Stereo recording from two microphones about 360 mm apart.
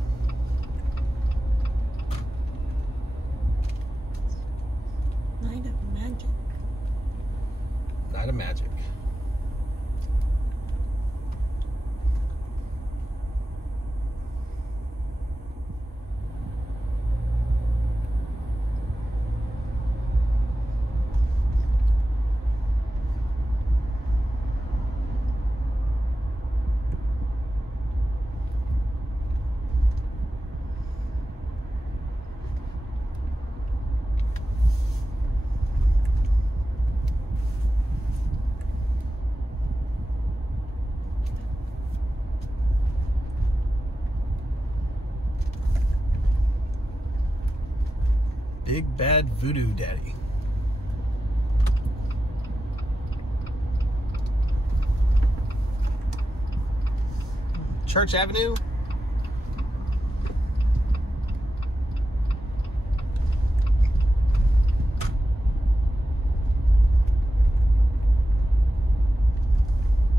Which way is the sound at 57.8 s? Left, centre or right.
Centre.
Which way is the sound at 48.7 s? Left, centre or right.
Centre.